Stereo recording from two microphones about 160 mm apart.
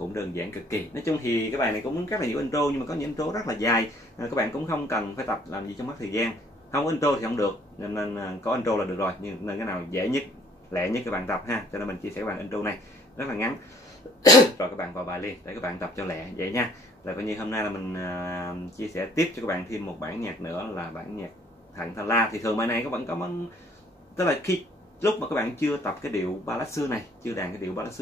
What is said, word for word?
cũng đơn giản cực kỳ. Nói chung thì cái bài này cũng rất là nhiều intro, nhưng mà có những intro rất là dài, các bạn cũng không cần phải tập làm gì cho mất thời gian. Không có intro thì không được, nên, nên có intro là được rồi, nhưng nên cái nào dễ nhất, lẹ nhất các bạn tập ha. Cho nên mình chia sẻ các bạn intro này rất là ngắn rồi các bạn vào bài liền để các bạn tập cho lẹ vậy nha. Là coi như hôm nay là mình uh, chia sẻ tiếp cho các bạn thêm một bản nhạc nữa là bản nhạc Thận Thanh La. Thì thường bài này các bạn có món, tức là khi lúc mà các bạn chưa tập cái điệu ballad xưa này, chưa đàn cái điệu ballad xưa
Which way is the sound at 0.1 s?
20° left (ahead or behind).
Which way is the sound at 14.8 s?
15° left (ahead or behind).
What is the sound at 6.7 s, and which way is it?
Speech, 20° left (ahead or behind).